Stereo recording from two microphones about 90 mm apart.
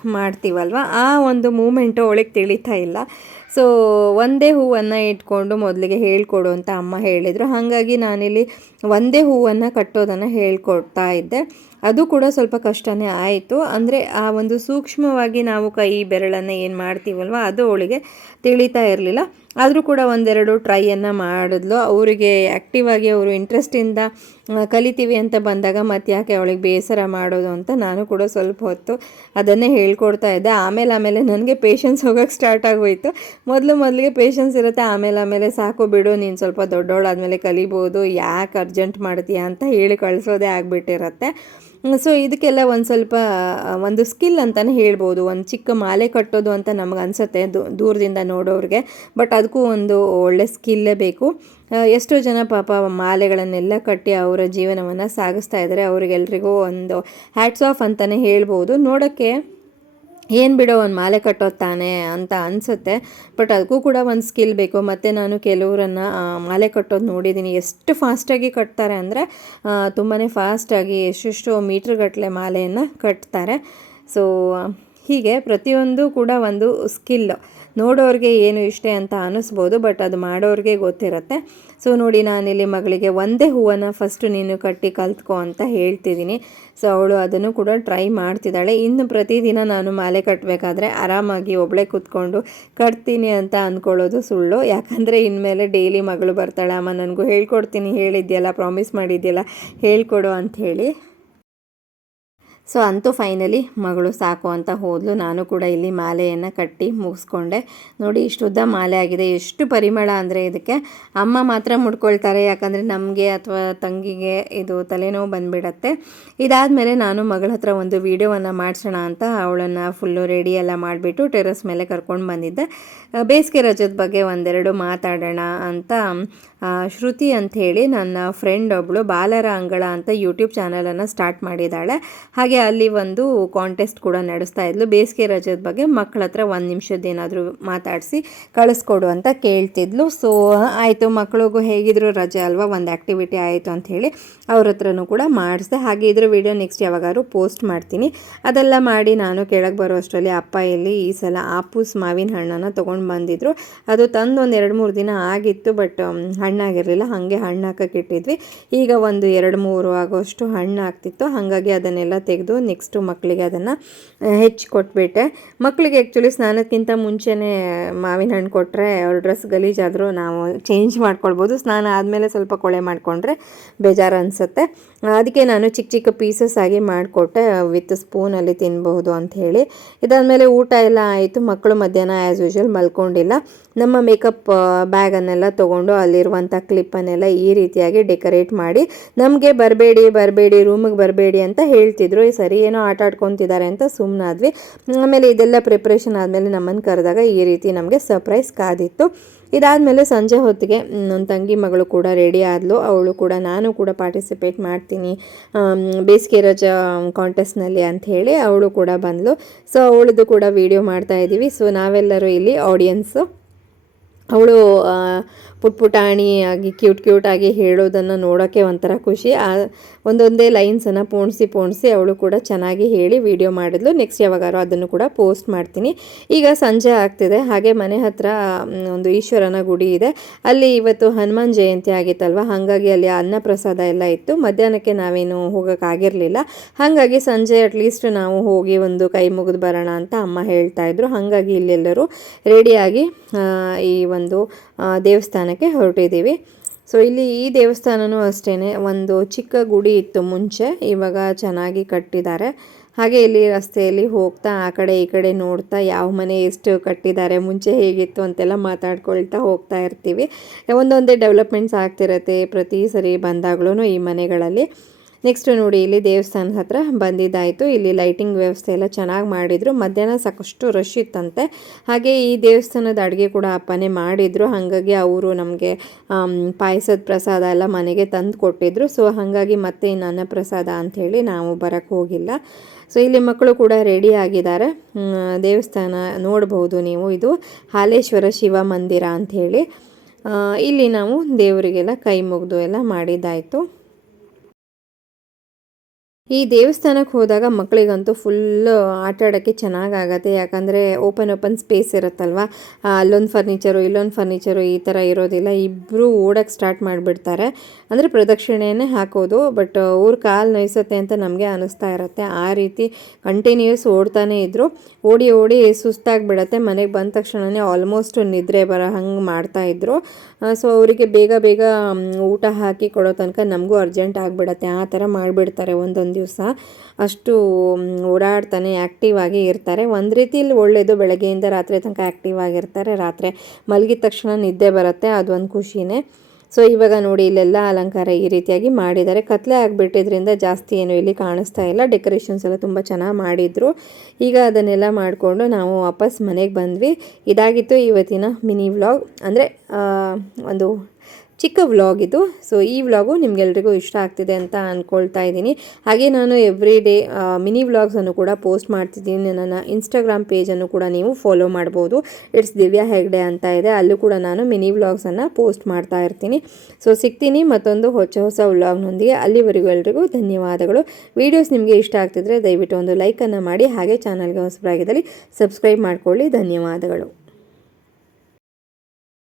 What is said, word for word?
ಮಾಡ್ತೀವಲ್ವ, ಆ ಒಂದು ಮೂಮೆಂಟು ಅವಳಿಗೆ ತಿಳಿತಾ ಇಲ್ಲ. ಸೊ ಒಂದೇ ಹೂವನ್ನು ಇಟ್ಕೊಂಡು ಮೊದಲಿಗೆ ಹೇಳ್ಕೊಡು ಅಂತ ಅಮ್ಮ ಹೇಳಿದರು. ಹಾಗಾಗಿ ನಾನಿಲ್ಲಿ ಒಂದೇ ಹೂವನ್ನು ಕಟ್ಟೋದನ್ನು ಹೇಳ್ಕೊಡ್ತಾ ಇದ್ದೆ. ಅದು ಕೂಡ ಸ್ವಲ್ಪ ಕಷ್ಟನೇ ಆಯಿತು. ಅಂದರೆ ಆ ಒಂದು ಸೂಕ್ಷ್ಮವಾಗಿ ನಾವು ಕೈ ಬೆರಳನ್ನು ಏನು ಮಾಡ್ತೀವಲ್ವ ಅದು ಅವಳಿಗೆ ತಿಳಿತಾ ಇರಲಿಲ್ಲ. ಆದರೂ ಕೂಡ ಒಂದೆರಡು ಟ್ರೈಯನ್ನು ಮಾಡಿದ್ಲು. ಅವರಿಗೆ ಆ್ಯಕ್ಟಿವ್ ಆಗಿ ಅವರು ಇಂಟ್ರೆಸ್ಟಿಂದ ಕಲಿತೀವಿ ಅಂತ ಬಂದಾಗ ಮತ್ತೆ ಯಾಕೆ ಅವಳಿಗೆ ಬೇಸರ ಮಾಡೋದು ಅಂತ ನಾನು ಕೂಡ ಸ್ವಲ್ಪ ಹೊತ್ತು ಅದನ್ನೇ ಹೇಳ್ಕೊಡ್ತಾ ಇದ್ದೆ. ಆಮೇಲೆ ಆಮೇಲೆ ನನಗೆ ಪೇಷನ್ಸ್ ಹೋಗೋಕ್ಕೆ ಸ್ಟಾರ್ಟ್ ಆಗೋಯಿತು. ಮೊದಲು ಮೊದಲಿಗೆ ಪೇಷನ್ಸ್ ಇರುತ್ತೆ, ಆಮೇಲೆ ಆಮೇಲೆ ಸಾಕು ಬಿಡು ನೀನು ಸ್ವಲ್ಪ ದೊಡ್ಡವಳಾದಮೇಲೆ ಕಲಿಬೋದು, ಯಾಕೆ ಅರ್ಜೆಂಟ್ ಮಾಡ್ತೀಯಾ ಅಂತ ಹೇಳಿ ಕಳಿಸೋದೇ ಆಗಿಬಿಟ್ಟಿರತ್ತೆ. ಸೊ ಇದಕ್ಕೆಲ್ಲ ಒಂದು ಸ್ವಲ್ಪ ಒಂದು ಸ್ಕಿಲ್ ಅಂತಲೇ ಹೇಳ್ಬೋದು. ಒಂದು ಚಿಕ್ಕ ಮಾಲೆ ಕಟ್ಟೋದು ಅಂತ ನಮಗೆ ಅನಿಸುತ್ತೆ ದೂರದಿಂದ ನೋಡೋರಿಗೆ, ಬಟ್ ಅದಕ್ಕೂ ಒಂದು ಒಳ್ಳೆ ಸ್ಕಿಲ್ಲೇ ಬೇಕು. ಎಷ್ಟೋ ಜನ ಪಾಪ ಮಾಲೆಗಳನ್ನೆಲ್ಲ ಕಟ್ಟಿ ಅವರ ಜೀವನವನ್ನು ಸಾಗಿಸ್ತಾ ಇದ್ದಾರೆ. ಅವರಿಗೆಲ್ರಿಗೂ ಒಂದು ಹ್ಯಾಟ್ಸ್ ಆಫ್ ಅಂತಲೇ ಹೇಳ್ಬೋದು. ನೋಡೋಕ್ಕೆ ಏನು ಬಿಡೋ ಒಂದು ಮಾಲೆ ಕಟ್ಟೋದು ತಾನೇ ಅಂತ ಅನಿಸುತ್ತೆ, ಬಟ್ ಅದಕ್ಕೂ ಕೂಡ ಒಂದು ಸ್ಕಿಲ್ ಬೇಕು. ಮತ್ತು ನಾನು ಕೆಲವರನ್ನು ಮಾಲೆ ಕಟ್ಟೋದು ನೋಡಿದ್ದೀನಿ. ಎಷ್ಟು ಫಾಸ್ಟಾಗಿ ಕಟ್ತಾರೆ ಅಂದರೆ ತುಂಬಾ ಫಾಸ್ಟಾಗಿ ಎಷ್ಟೆಷ್ಟು ಮೀಟ್ರ್ಗಟ್ಟಲೆ ಮಾಲೆಯನ್ನು ಕಟ್ತಾರೆ. ಸೊ ಹೀಗೆ ಪ್ರತಿಯೊಂದು ಕೂಡ ಒಂದು ಸ್ಕಿಲ್. ನೋಡೋರಿಗೆ ಏನು ಇಷ್ಟೇ ಅಂತ ಅನ್ನಿಸ್ಬೋದು, ಬಟ್ ಅದು ಮಾಡೋರಿಗೆ ಗೊತ್ತಿರುತ್ತೆ. ಸೊ ನೋಡಿ ನಾನಿಲ್ಲಿ ಮಗಳಿಗೆ ಒಂದೇ ಹೂವನ್ನು ಫಸ್ಟು ನೀನು ಕಟ್ಟಿ ಕಲ್ತ್ಕೊ ಅಂತ ಹೇಳ್ತಿದ್ದೀನಿ. ಸೊ ಅವಳು ಅದನ್ನು ಕೂಡ ಟ್ರೈ ಮಾಡ್ತಿದ್ದಾಳೆ. ಇನ್ನು ಪ್ರತಿದಿನ ನಾನು ಮಾಲೆ ಕಟ್ಟಬೇಕಾದ್ರೆ ಆರಾಮಾಗಿ ಒಬ್ಬಳೇ ಕೂತ್ಕೊಂಡು ಕಟ್ತೀನಿ ಅಂತ ಅಂದ್ಕೊಳ್ಳೋದು ಸುಳ್ಳು. ಯಾಕಂದರೆ ಇನ್ಮೇಲೆ ಡೈಲಿ ಮಗಳು ಬರ್ತಾಳೆ, ಅಮ್ಮ ನನಗೂ ಹೇಳ್ಕೊಡ್ತೀನಿ ಹೇಳಿದ್ಯಲ್ಲ, ಪ್ರಾಮಿಸ್ ಮಾಡಿದ್ಯಲ್ಲ ಹೇಳ್ಕೊಡು ಅಂಥೇಳಿ. ಸೊ ಅಂತೂ ಫೈನಲಿ ಮಗಳು ಸಾಕು ಅಂತ ಹೋದ್ಲು. ನಾನು ಕೂಡ ಇಲ್ಲಿ ಮಾಲೆಯನ್ನು ಕಟ್ಟಿ ಮುಗಿಸ್ಕೊಂಡೆ. ನೋಡಿ ಇಷ್ಟು ಉದ್ದ ಮಾಲೆ ಆಗಿದೆ. ಎಷ್ಟು ಪರಿಮಳ ಅಂದರೆ ಇದಕ್ಕೆ ಅಮ್ಮ ಮಾತ್ರ ಮುಡ್ಕೊಳ್ತಾರೆ, ಯಾಕಂದರೆ ನಮಗೆ ಅಥವಾ ತಂಗಿಗೆ ಇದು ತಲೆನೋವು ಬಂದುಬಿಡತ್ತೆ. ಇದಾದಮೇಲೆ ನಾನು ಮಗಳ ಹತ್ರ ಒಂದು ವೀಡಿಯೋವನ್ನು ಮಾಡಿಸೋಣ ಅಂತ ಅವಳನ್ನು ಫುಲ್ಲು ರೆಡಿ ಎಲ್ಲ ಮಾಡಿಬಿಟ್ಟು ಟೆರೆಸ್ ಮೇಲೆ ಕರ್ಕೊಂಡು ಬಂದಿದ್ದೆ. ಬೇಸಿಗೆ ರಜದ ಬಗ್ಗೆ ಒಂದೆರಡು ಮಾತಾಡೋಣ ಅಂತ ಶ್ರುತಿ ಅಂಥೇಳಿ ನನ್ನ ಫ್ರೆಂಡ್ ಒಬ್ಬಳು ಬಾಲರ ಅಂಗಳ ಅಂತ ಯೂಟ್ಯೂಬ್ ಚಾನಲನ್ನು ಸ್ಟಾರ್ಟ್ ಮಾಡಿದ್ದಾಳೆ. ಹಾಗೆ ಅಲ್ಲಿ ಒಂದು ಕಾಂಟೆಸ್ಟ್ ಕೂಡ ನಡೆಸ್ತಾ ಇದ್ಲು. ಬೇಸಿಗೆ ರಜದ ಬಗ್ಗೆ ಮಕ್ಕಳ ಹತ್ರ ಒಂದು ನಿಮಿಷದ ಏನಾದರೂ ಮಾತಾಡಿಸಿ ಕಳಿಸ್ಕೊಡು ಅಂತ ಕೇಳ್ತಿದ್ಲು. ಸೊ ಆಯಿತು, ಮಕ್ಕಳಿಗೂ ಹೇಗಿದ್ರು ರಜೆ ಅಲ್ವಾ, ಒಂದು ಆ್ಯಕ್ಟಿವಿಟಿ ಆಯಿತು ಅಂಥೇಳಿ ಅವ್ರ ಹತ್ರನೂ ಕೂಡ ಮಾಡಿಸಿದೆ. ಹಾಗೆ ಇದ್ರ ವಿಡಿಯೋ ನೆಕ್ಸ್ಟ್ ಯಾವಾಗಾದ್ರೂ ಪೋಸ್ಟ್ ಮಾಡ್ತೀನಿ. ಅದೆಲ್ಲ ಮಾಡಿ ನಾನು ಕೆಳಗೆ ಬರೋ ಅಷ್ಟರಲ್ಲಿ ಅಪ್ಪ ಇಲ್ಲಿ ಈ ಸಲ ಆಪೂಸ್ ಮಾವಿನ ಹಣ್ಣನ್ನು ತೊಗೊಂಡು ಬಂದಿದ್ರು. ಅದು ತಂದು ಒಂದು ಎರಡು ಮೂರು ದಿನ ಆಗಿತ್ತು, ಬಟ್ ಹಣ್ಣಾಗಿರಲಿಲ್ಲ. ಹಾಗೆ ಹಣ್ಣು ಹಾಕಕ್ಕೆ ಇಟ್ಟಿದ್ವಿ. ಈಗ ಒಂದು ಎರಡು ಮೂರು ಆಗೋಷ್ಟು ಹಣ್ಣು ಆಗ್ತಿತ್ತು. ಹಾಗಾಗಿ ಅದನ್ನೆಲ್ಲ ತೆಗೆದು ನೆಕ್ಸ್ಟು ಮಕ್ಕಳಿಗೆ ಅದನ್ನು ಹೆಚ್ಚಿ ಕೊಟ್ಬಿಟ್ಟೆ. ಮಕ್ಕಳಿಗೆ ಆ್ಯಕ್ಚುಲಿ ಸ್ನಾನಕ್ಕಿಂತ ಮುಂಚೆನೇ ಮಾವಿನ ಹಣ್ಣು ಕೊಟ್ಟರೆ ಅವ್ರ ಡ್ರೆಸ್ ಗಲೀಜಾದರೂ ನಾವು ಚೇಂಜ್ ಮಾಡ್ಕೊಳ್ಬೋದು. ಸ್ನಾನ ಆದಮೇಲೆ ಸ್ವಲ್ಪ ಕೊಳೆ ಮಾಡಿಕೊಂಡ್ರೆ ಬೇಜಾರು ಅನಿಸುತ್ತೆ. ಅದಕ್ಕೆ ನಾನು ಚಿಕ್ಕ ಚಿಕ್ಕ ಪೀಸಸ್ ಆಗಿ ಮಾಡಿಕೊಟ್ಟೆ, ವಿತ್ ಸ್ಪೂನಲ್ಲಿ ತಿನ್ನಬಹುದು ಅಂಥೇಳಿ. ಇದಾದಮೇಲೆ ಊಟ ಎಲ್ಲ ಆಯಿತು. ಮಕ್ಕಳು ಮಧ್ಯಾಹ್ನ ಆ್ಯಸ್ ಯೂಶ್ವಲ್ ಮಲ್ಕೊಂಡಿಲ್ಲ. ನಮ್ಮ ಮೇಕಪ್ ಬ್ಯಾಗನ್ನೆಲ್ಲ ತೊಗೊಂಡು ಅಲ್ಲಿರುವಂಥ ಕ್ಲಿಪ್ಪನ್ನೆಲ್ಲ ಈ ರೀತಿಯಾಗಿ ಡೆಕೋರೇಟ್ ಮಾಡಿ ನಮಗೆ ಬರಬೇಡಿ ಬರಬೇಡಿ ರೂಮಿಗೆ ಬರಬೇಡಿ ಅಂತ ಹೇಳ್ತಿದ್ರು. ಸರಿ ಏನೋ ಆಟ ಆಡ್ಕೊತಿದ್ದಾರೆ ಅಂತ ಸುಮ್ಮನಾದ್ವಿ. ಆಮೇಲೆ ಇದೆಲ್ಲ ಪ್ರಿಪ್ರೇಷನ್ ಆದಮೇಲೆ ನಮ್ಮನ್ನು ಕರೆದಾಗ ಈ ರೀತಿ ನಮಗೆ ಸರ್ಪ್ರೈಸ್ ಕಾದಿತ್ತು. ಇದಾದಮೇಲೆ ಸಂಜೆ ಹೊತ್ತಿಗೆ ನನ್ನ ತಂಗಿ ಮಗಳು ಕೂಡ ರೆಡಿ ಆದಳು. ಅವಳು ಕೂಡ ನಾನು ಕೂಡ ಪಾರ್ಟಿಸಿಪೇಟ್ ಮಾಡಿ ಹಾಕ್ತೀನಿ ಬೇಸಿಗೆ ರಜಾ ಕಾಂಟೆಸ್ಟ್ನಲ್ಲಿ ಅಂತ ಹೇಳಿ ಅವಳು ಕೂಡ ಬಂದಳು. ಸೊ ಅವಳದು ಕೂಡ ವಿಡಿಯೋ ಮಾಡ್ತಾ ಇದ್ದೀವಿ. ಸೊ ನಾವೆಲ್ಲರೂ ಇಲ್ಲಿ ಆಡಿಯನ್ಸು. ಅವಳು ಪುಟ್ ಪುಟಾಣಿಯಾಗಿ ಕ್ಯೂಟ್ ಕ್ಯೂಟಾಗಿ ಹೇಳೋದನ್ನು ನೋಡೋಕ್ಕೆ ಒಂಥರ ಖುಷಿ. ಆ ಒಂದೊಂದೇ ಲೈನ್ಸನ್ನು ಪೋಣಿಸಿ ಪೋಣಿಸಿ ಅವಳು ಕೂಡ ಚೆನ್ನಾಗಿ ಹೇಳಿ ವಿಡಿಯೋ ಮಾಡಿದ್ಲು. ನೆಕ್ಸ್ಟ್ ಯಾವಾಗಾರು ಅದನ್ನು ಕೂಡ ಪೋಸ್ಟ್ ಮಾಡ್ತೀನಿ. ಈಗ ಸಂಜೆ ಆಗ್ತಿದೆ. ಹಾಗೆ ಮನೆ ಹತ್ರ ಒಂದು ಈಶ್ವರನ ಗುಡಿ ಇದೆ. ಅಲ್ಲಿ ಇವತ್ತು ಹನುಮಾನ್ ಜಯಂತಿ ಆಗಿತ್ತಲ್ವ, ಹಾಗಾಗಿ ಅಲ್ಲಿ ಅನ್ನ ಪ್ರಸಾದ ಎಲ್ಲ ಇತ್ತು. ಮಧ್ಯಾಹ್ನಕ್ಕೆ ನಾವೇನು ಹೋಗೋಕ್ಕಾಗಿರಲಿಲ್ಲ. ಹಾಗಾಗಿ ಸಂಜೆ ಅಟ್ಲೀಸ್ಟ್ ನಾವು ಹೋಗಿ ಒಂದು ಕೈ ಮುಗಿದು ಬರೋಣ ಅಂತ ಅಮ್ಮ ಹೇಳ್ತಾಯಿದ್ರು. ಹಾಗಾಗಿ ಇಲ್ಲೆಲ್ಲರೂ ರೆಡಿಯಾಗಿ ಈ ಒಂದು ದೇವಸ್ಥಾನಕ್ಕೆ ಹೊರಟಿದ್ದೀವಿ. ಸೊ ಇಲ್ಲಿ ಈ ದೇವಸ್ಥಾನವೂ ಅಷ್ಟೇ ಒಂದು ಚಿಕ್ಕ ಗುಡಿ ಇತ್ತು ಮುಂಚೆ, ಇವಾಗ ಚೆನ್ನಾಗಿ ಕಟ್ಟಿದ್ದಾರೆ. ಹಾಗೆ ಇಲ್ಲಿ ರಸ್ತೆಯಲ್ಲಿ ಹೋಗ್ತಾ ಆ ಕಡೆ ಈ ಕಡೆ ನೋಡ್ತಾ ಯಾವ ಮನೆ ಎಷ್ಟು ಕಟ್ಟಿದ್ದಾರೆ, ಮುಂಚೆ ಹೇಗಿತ್ತು ಅಂತೆಲ್ಲ ಮಾತಾಡ್ಕೊಳ್ತಾ ಹೋಗ್ತಾ ಇರ್ತೀವಿ. ಒಂದೊಂದೇ ಡೆವಲಪ್ಮೆಂಟ್ಸ್ ಆಗ್ತಿರತ್ತೆ ಪ್ರತಿ ಸರಿ ಬಂದಾಗ್ಲೂ ಈ ಮನೆಗಳಲ್ಲಿ. ನೆಕ್ಸ್ಟ್ ನೋಡಿ ಇಲ್ಲಿ ದೇವಸ್ಥಾನದ ಹತ್ರ ಬಂದಿದ್ದಾಯಿತು. ಇಲ್ಲಿ ಲೈಟಿಂಗ್ ವ್ಯವಸ್ಥೆ ಎಲ್ಲ ಚೆನ್ನಾಗಿ ಮಾಡಿದರು. ಮಧ್ಯಾಹ್ನ ಸಾಕಷ್ಟು ರಶ್ ಇತ್ತಂತೆ. ಹಾಗೆ ಈ ದೇವಸ್ಥಾನದ ಅಡುಗೆ ಕೂಡ ಅಪ್ಪನೇ ಮಾಡಿದರು. ಹಾಗಾಗಿ ಅವರು ನಮಗೆ ಪಾಯಸದ ಪ್ರಸಾದ ಎಲ್ಲ ಮನೆಗೆ ತಂದು ಕೊಟ್ಟಿದ್ರು. ಸೊ ಹಾಗಾಗಿ ಮತ್ತೆ ಇನ್ನು ಅನ್ನ ಪ್ರಸಾದ ಅಂಥೇಳಿ ನಾವು ಬರೋಕ್ಕೆ ಹೋಗಿಲ್ಲ. ಸೊ ಇಲ್ಲಿ ಮಕ್ಕಳು ಕೂಡ ರೆಡಿ ಆಗಿದ್ದಾರೆ. ದೇವಸ್ಥಾನ ನೋಡ್ಬೋದು ನೀವು. ಇದು ಹಾಲೇಶ್ವರ ಶಿವ ಮಂದಿರ ಅಂಥೇಳಿ. ಇಲ್ಲಿ ನಾವು ದೇವರಿಗೆಲ್ಲ ಕೈ ಮುಗಿದು ಎಲ್ಲ ಮಾಡಿದ್ದಾಯಿತು. ಈ ದೇವಸ್ಥಾನಕ್ಕೆ ಹೋದಾಗ ಮಕ್ಕಳಿಗಂತೂ ಫುಲ್ ಆಟ ಆಡೋಕ್ಕೆ ಚೆನ್ನಾಗಾಗತ್ತೆ. ಯಾಕಂದರೆ ಓಪನ್ ಓಪನ್ ಸ್ಪೇಸ್ ಇರುತ್ತಲ್ವ, ಅಲ್ಲೊಂದು ಫರ್ನಿಚರು ಇಲ್ಲೊಂದು ಫರ್ನಿಚರು ಈ ಥರ ಇರೋದಿಲ್ಲ. ಇಬ್ಬರು ಓಡೋಕ್ಕೆ ಸ್ಟಾರ್ಟ್ ಮಾಡಿಬಿಡ್ತಾರೆ. ಅಂದರೆ ಪ್ರದಕ್ಷಿಣೆಯೇ ಹಾಕೋದು. ಬಟ್ ಅವ್ರ ಕಾಲು ನೋಯಿಸುತ್ತೆ ಅಂತ ನಮಗೆ ಅನ್ನಿಸ್ತಾ ಇರುತ್ತೆ. ಆ ರೀತಿ ಕಂಟಿನ್ಯೂಸ್ ಓಡ್ತಾನೆ ಇದ್ದರು. ಓಡಿ ಓಡಿ ಸುಸ್ತಾಗಿಬಿಡತ್ತೆ. ಮನೆಗೆ ಬಂದ ತಕ್ಷಣವೇ ಆಲ್ಮೋಸ್ಟ್ ನಿದ್ರೆ ಬರೋ ಹಂಗೆ ಮಾಡ್ತಾಯಿದ್ರು. ಸೊ ಅವರಿಗೆ ಬೇಗ ಬೇಗ ಊಟ ಹಾಕಿ ಕೊಡೋ ತನಕ ನಮಗೂ ಅರ್ಜೆಂಟ್ ಆಗಿಬಿಡತ್ತೆ. ಆ ಥರ ಮಾಡಿಬಿಡ್ತಾರೆ ಒಂದೊಂದು ದಿವಸ. ಅಷ್ಟು ಓಡಾಡ್ತಾನೆ ಆ್ಯಕ್ಟಿವ್ ಆಗಿ ಇರ್ತಾರೆ. ಒಂದು ರೀತಿಯಲ್ಲಿ ಒಳ್ಳೆಯದು, ಬೆಳಗ್ಗೆಯಿಂದ ರಾತ್ರಿ ತನಕ ಆ್ಯಕ್ಟಿವ್ ಆಗಿರ್ತಾರೆ. ರಾತ್ರಿ ಮಲಗಿದ ತಕ್ಷಣ ನಿದ್ದೆ ಬರುತ್ತೆ, ಅದೊಂದು ಖುಷಿನೇ. ಸೊ ಇವಾಗ ನೋಡಿ ಇಲ್ಲೆಲ್ಲ ಅಲಂಕಾರ ಈ ರೀತಿಯಾಗಿ ಮಾಡಿದ್ದಾರೆ. ಕತ್ಲೆ ಆಗಿಬಿಟ್ಟಿದ್ರಿಂದ ಜಾಸ್ತಿ ಏನು ಇಲ್ಲಿ ಕಾಣಿಸ್ತಾ ಇಲ್ಲ. ಡೆಕೋರೇಷನ್ಸ್ ಎಲ್ಲ ತುಂಬ ಚೆನ್ನಾಗಿ ಮಾಡಿದರು. ಈಗ ಅದನ್ನೆಲ್ಲ ಮಾಡಿಕೊಂಡು ನಾವು ವಾಪಸ್ ಮನೆಗೆ ಬಂದ್ವಿ. ಇದಾಗಿತ್ತು ಇವತ್ತಿನ ಮಿನಿ ವ್ಲಾಗ್, ಅಂದರೆ ಒಂದು ಚಿಕ್ಕ ವ್ಲಾಗ್ ಇದು. ಸೊ ಈ ವ್ಲಾಗು ನಿಮಗೆಲ್ರಿಗೂ ಇಷ್ಟ ಆಗ್ತಿದೆ ಅಂತ ಅಂದ್ಕೊಳ್ತಾ ಇದ್ದೀನಿ. ಹಾಗೆ ನಾನು ಎವ್ರಿ ಡೇ ಮಿನಿ ವ್ಲಾಗ್ಸನ್ನು ಕೂಡ ಪೋಸ್ಟ್ ಮಾಡ್ತಿದ್ದೀನಿ. ನನ್ನ ಇನ್ಸ್ಟಾಗ್ರಾಮ್ ಪೇಜನ್ನು ಕೂಡ ನೀವು ಫಾಲೋ ಮಾಡ್ಬೋದು. ಇಟ್ಸ್ ದಿವ್ಯಾ ಹೆಗ್ಡೆ ಅಂತ ಇದೆ. ಅಲ್ಲೂ ಕೂಡ ನಾನು ಮಿನಿ ವ್ಲಾಗ್ಸನ್ನು ಪೋಸ್ಟ್ ಮಾಡ್ತಾ ಇರ್ತೀನಿ. ಸೊ ಸಿಗ್ತೀನಿ ಮತ್ತೊಂದು ಹೊಸ ಹೊಸ ವ್ಲಾಗ್ನೊಂದಿಗೆ. ಅಲ್ಲಿವರೆಗೂ ಎಲ್ರಿಗೂ ಧನ್ಯವಾದಗಳು. ವೀಡಿಯೋಸ್ ನಿಮಗೆ ಇಷ್ಟ ಆಗ್ತಿದ್ರೆ ದಯವಿಟ್ಟು ಒಂದು ಲೈಕನ್ನು ಮಾಡಿ. ಹಾಗೆ ಚಾನಲ್ಗೆ ಹೊಸಬರಾಗಿದ್ದಲ್ಲಿ ಸಬ್ಸ್ಕ್ರೈಬ್ ಮಾಡ್ಕೊಳ್ಳಿ. ಧನ್ಯವಾದಗಳು.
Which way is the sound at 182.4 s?
35° right (ahead or behind).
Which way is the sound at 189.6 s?
35° right (ahead or behind).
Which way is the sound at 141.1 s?
40° right (ahead or behind).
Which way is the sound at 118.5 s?
35° right (ahead or behind).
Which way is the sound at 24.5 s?
55° right (ahead or behind).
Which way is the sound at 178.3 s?
45° right (ahead or behind).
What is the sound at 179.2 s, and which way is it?
A woman's voice, 50° right (ahead or behind).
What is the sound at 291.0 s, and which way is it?
Speech, 45° right (ahead or behind).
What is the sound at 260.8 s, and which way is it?
A woman's voice, 45° right (ahead or behind).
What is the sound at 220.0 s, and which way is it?
A woman's voice, 40° right (ahead or behind).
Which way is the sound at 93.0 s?
35° right (ahead or behind).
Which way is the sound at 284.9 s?
40° right (ahead or behind).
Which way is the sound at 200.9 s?
35° right (ahead or behind).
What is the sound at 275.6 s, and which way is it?
A woman's voice, 60° right (ahead or behind).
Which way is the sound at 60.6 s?
35° right (ahead or behind).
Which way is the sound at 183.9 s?
25° right (ahead or behind).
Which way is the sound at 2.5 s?
30° right (ahead or behind).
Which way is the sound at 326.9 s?
55° right (ahead or behind).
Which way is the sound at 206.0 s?
50° right (ahead or behind).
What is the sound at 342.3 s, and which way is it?
A woman's voice, 35° right (ahead or behind).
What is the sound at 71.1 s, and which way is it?
A woman's voice, 35° right (ahead or behind).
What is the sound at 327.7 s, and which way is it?
Speech, 35° right (ahead or behind).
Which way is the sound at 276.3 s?
35° right (ahead or behind).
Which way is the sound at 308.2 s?
50° right (ahead or behind).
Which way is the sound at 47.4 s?
45° right (ahead or behind).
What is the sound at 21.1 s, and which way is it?
A woman's voice, 15° right (ahead or behind).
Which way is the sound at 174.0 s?
35° right (ahead or behind).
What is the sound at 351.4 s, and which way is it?
Speech, 45° right (ahead or behind).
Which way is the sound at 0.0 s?
20° right (ahead or behind).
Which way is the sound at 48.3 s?
40° right (ahead or behind).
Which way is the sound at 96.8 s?
25° right (ahead or behind).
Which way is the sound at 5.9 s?
35° right (ahead or behind).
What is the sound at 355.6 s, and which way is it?
A woman's voice, 55° right (ahead or behind).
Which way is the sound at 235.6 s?
45° right (ahead or behind).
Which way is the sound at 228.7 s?
35° right (ahead or behind).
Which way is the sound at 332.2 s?
35° right (ahead or behind).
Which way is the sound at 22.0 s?
85° right.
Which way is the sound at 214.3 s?
45° right (ahead or behind).